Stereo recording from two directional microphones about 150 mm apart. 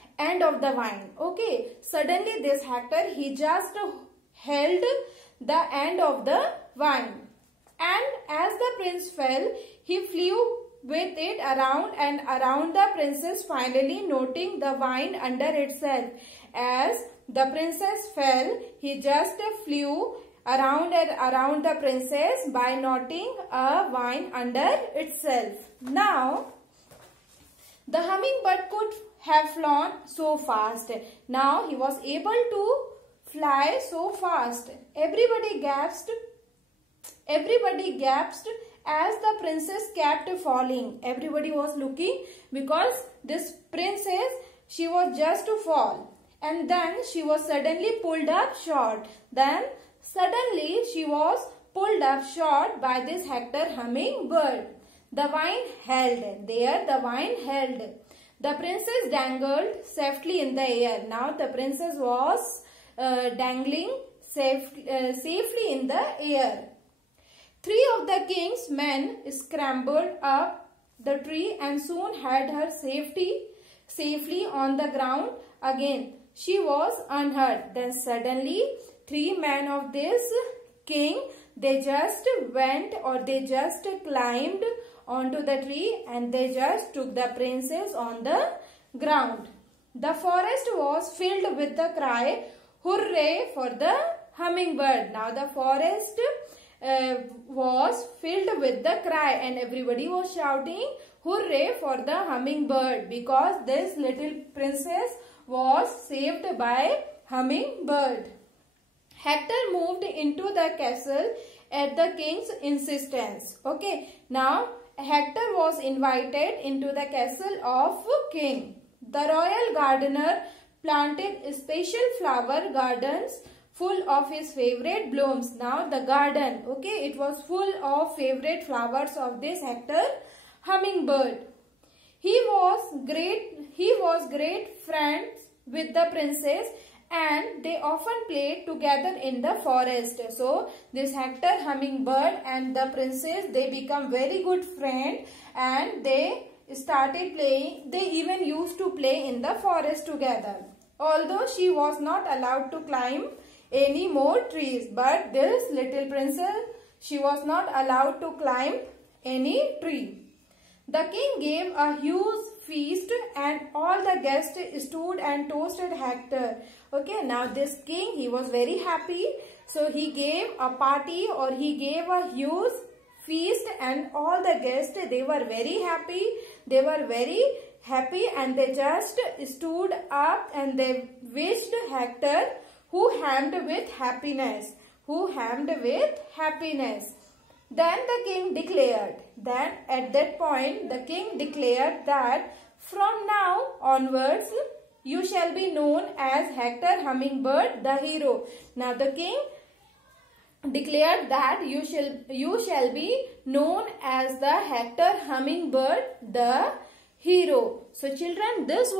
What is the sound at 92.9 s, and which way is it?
A woman's voice, 5° right (ahead or behind).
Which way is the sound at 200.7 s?
10° right (ahead or behind).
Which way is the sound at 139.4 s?
10° right (ahead or behind).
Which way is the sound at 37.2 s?
5° right (ahead or behind).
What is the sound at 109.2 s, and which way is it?
A woman's voice, 5° right (ahead or behind).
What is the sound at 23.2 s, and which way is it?
A woman's voice, 10° right (ahead or behind).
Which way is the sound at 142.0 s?
15° right (ahead or behind).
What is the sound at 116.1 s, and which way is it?
A woman's voice, 10° right (ahead or behind).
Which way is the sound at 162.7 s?
10° right (ahead or behind).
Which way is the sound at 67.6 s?
Centre (ahead or behind).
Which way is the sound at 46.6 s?
5° right (ahead or behind).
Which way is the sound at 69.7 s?
10° right (ahead or behind).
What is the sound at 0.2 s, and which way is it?
A woman's voice, 10° right (ahead or behind).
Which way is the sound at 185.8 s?
10° right (ahead or behind).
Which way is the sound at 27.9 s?
5° right (ahead or behind).